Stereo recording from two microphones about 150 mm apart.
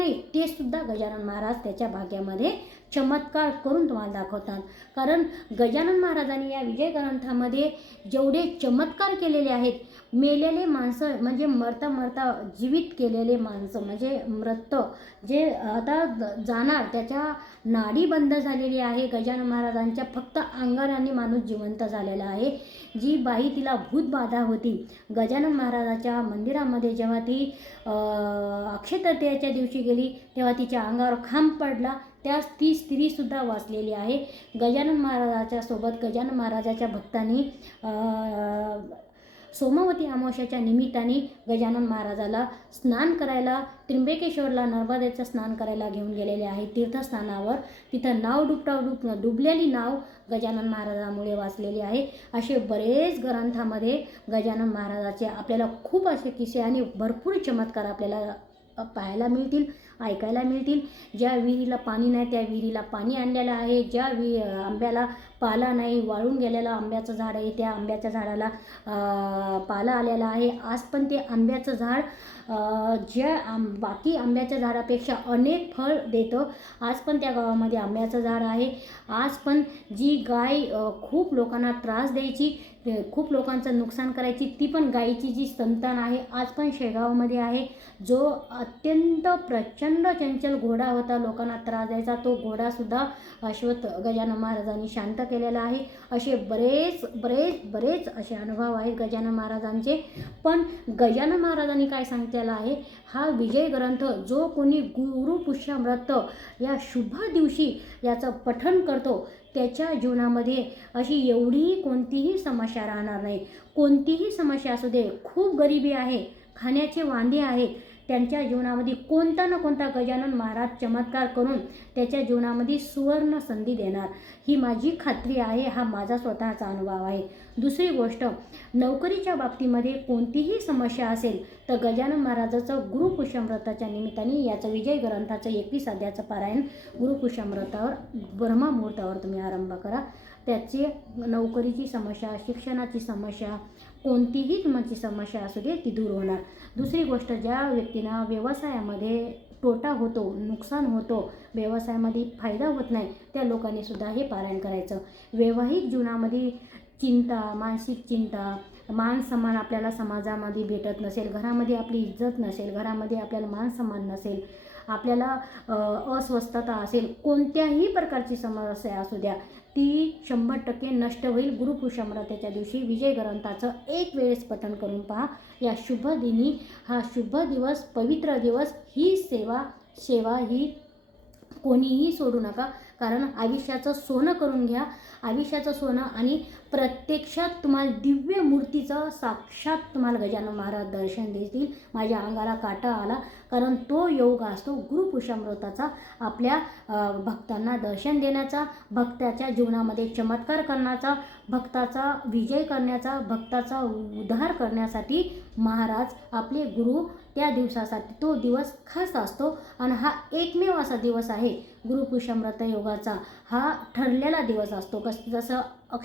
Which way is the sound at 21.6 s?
25° right (ahead or behind).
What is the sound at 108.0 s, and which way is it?
A woman's voice, 20° right (ahead or behind).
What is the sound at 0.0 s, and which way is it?
A woman's voice, 20° right (ahead or behind).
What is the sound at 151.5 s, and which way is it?
A woman's voice, 20° right (ahead or behind).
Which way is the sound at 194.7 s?
20° right (ahead or behind).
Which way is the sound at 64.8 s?
20° right (ahead or behind).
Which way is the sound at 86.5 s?
20° right (ahead or behind).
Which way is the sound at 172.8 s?
20° right (ahead or behind).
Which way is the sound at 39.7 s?
20° right (ahead or behind).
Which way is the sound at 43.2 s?
25° right (ahead or behind).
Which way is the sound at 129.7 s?
15° right (ahead or behind).